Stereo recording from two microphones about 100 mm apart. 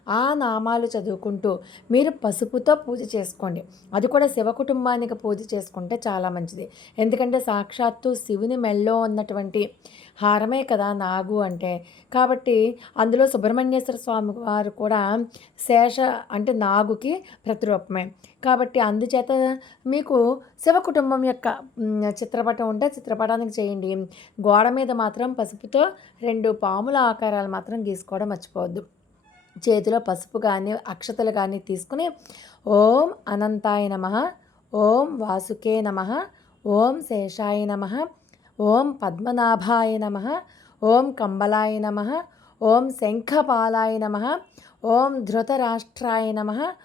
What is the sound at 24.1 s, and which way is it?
A woman's voice, 60° left (ahead or behind).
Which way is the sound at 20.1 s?
35° left (ahead or behind).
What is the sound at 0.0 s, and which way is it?
A woman's voice, 50° left (ahead or behind).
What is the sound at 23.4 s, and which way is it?
A woman's voice, 40° left (ahead or behind).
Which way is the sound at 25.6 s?
70° left (ahead or behind).